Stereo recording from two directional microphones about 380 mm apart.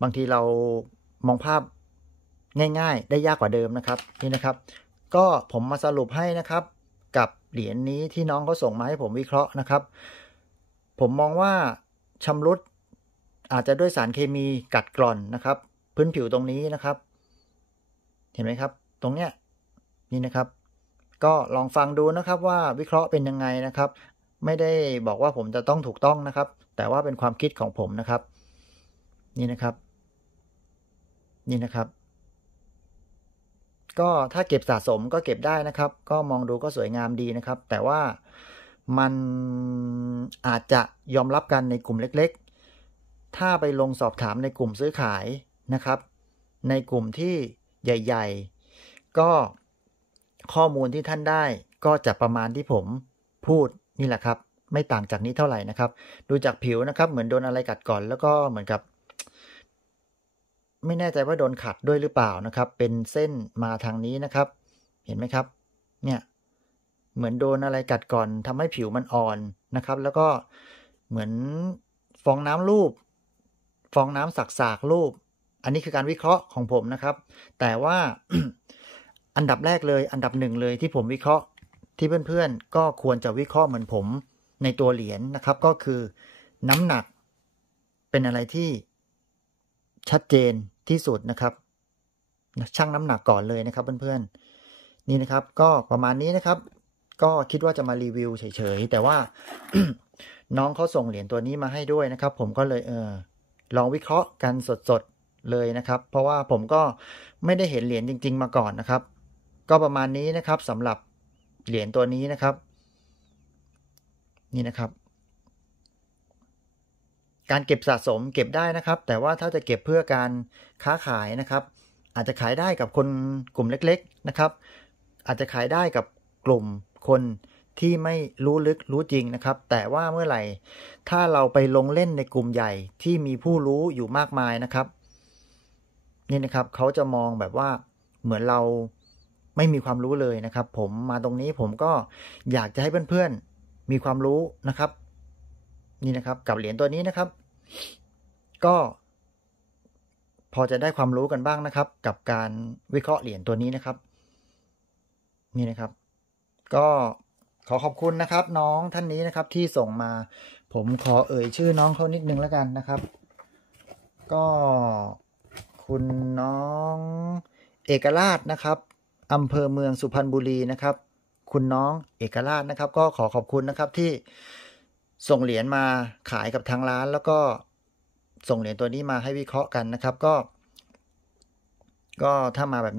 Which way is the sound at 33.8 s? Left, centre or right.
Centre.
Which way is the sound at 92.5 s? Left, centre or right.
Centre.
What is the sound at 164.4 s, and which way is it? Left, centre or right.
Speech, centre.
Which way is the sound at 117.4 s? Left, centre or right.
Centre.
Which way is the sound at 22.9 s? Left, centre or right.
Centre.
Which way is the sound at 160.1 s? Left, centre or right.
Centre.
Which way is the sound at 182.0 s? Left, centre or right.
Centre.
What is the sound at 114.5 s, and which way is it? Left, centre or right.
Speech, centre.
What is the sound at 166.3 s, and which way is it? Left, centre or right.
Speech, centre.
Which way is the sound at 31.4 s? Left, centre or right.
Centre.